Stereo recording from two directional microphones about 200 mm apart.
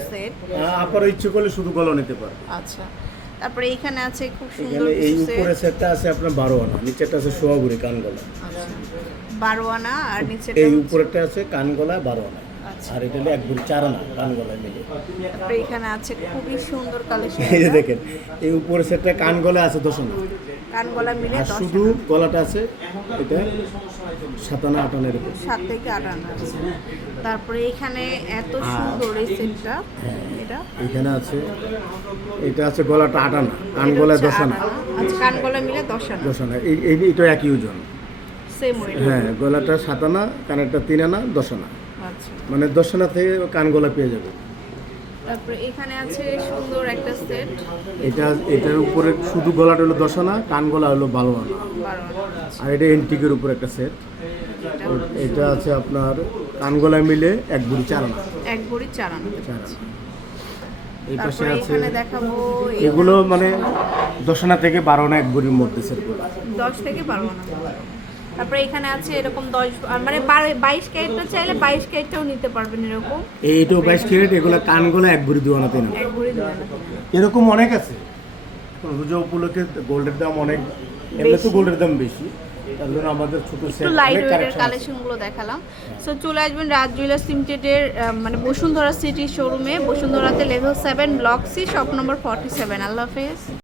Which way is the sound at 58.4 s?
5° right (ahead or behind).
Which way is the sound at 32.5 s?
15° right (ahead or behind).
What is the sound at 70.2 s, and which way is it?
A woman's voice, 10° right (ahead or behind).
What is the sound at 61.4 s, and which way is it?
A man's voice, 15° right (ahead or behind).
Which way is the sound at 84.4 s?
Centre (ahead or behind).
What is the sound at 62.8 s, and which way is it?
A man's voice, 10° left (ahead or behind).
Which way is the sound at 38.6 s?
10° right (ahead or behind).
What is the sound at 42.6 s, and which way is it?
A man's voice, 20° right (ahead or behind).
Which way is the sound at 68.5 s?
10° right (ahead or behind).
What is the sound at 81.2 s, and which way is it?
A woman's voice, 10° right (ahead or behind).